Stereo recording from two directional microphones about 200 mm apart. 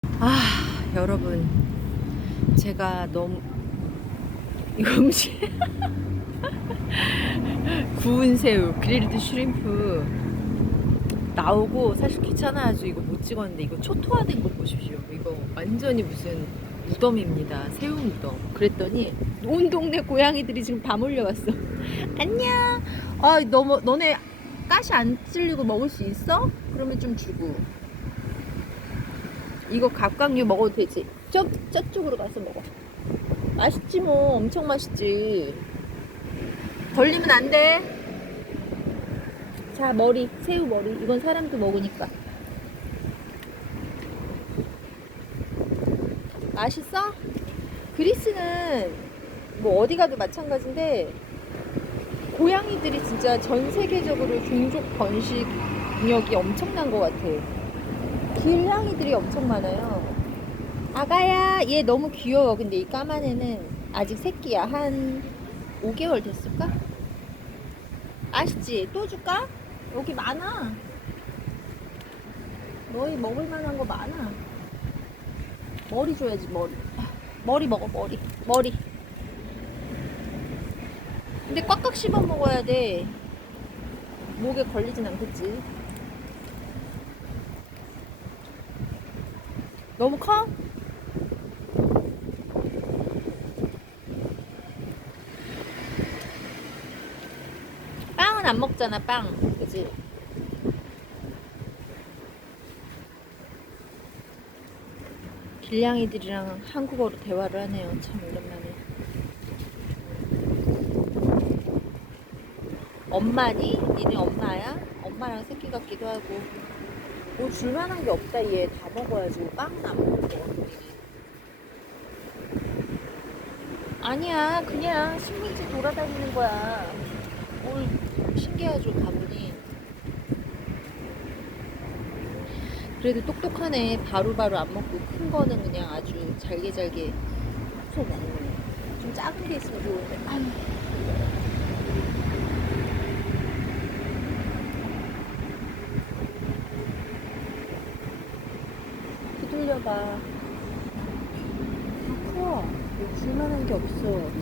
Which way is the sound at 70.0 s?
10° left (ahead or behind).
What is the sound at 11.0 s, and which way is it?
Speech, 10° left (ahead or behind).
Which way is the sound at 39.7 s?
35° right (ahead or behind).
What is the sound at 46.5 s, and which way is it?
Speech, 5° left (ahead or behind).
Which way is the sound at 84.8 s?
10° left (ahead or behind).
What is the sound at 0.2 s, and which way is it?
Gasp, centre (ahead or behind).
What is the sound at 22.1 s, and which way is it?
Speech, 10° left (ahead or behind).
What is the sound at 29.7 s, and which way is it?
Speech, 10° left (ahead or behind).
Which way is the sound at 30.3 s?
10° right (ahead or behind).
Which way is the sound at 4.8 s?
5° left (ahead or behind).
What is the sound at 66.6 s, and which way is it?
Speech, centre (ahead or behind).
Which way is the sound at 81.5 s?
5° left (ahead or behind).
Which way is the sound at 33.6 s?
30° right (ahead or behind).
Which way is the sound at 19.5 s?
5° left (ahead or behind).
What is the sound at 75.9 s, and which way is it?
Speech, 15° left (ahead or behind).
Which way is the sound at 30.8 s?
25° right (ahead or behind).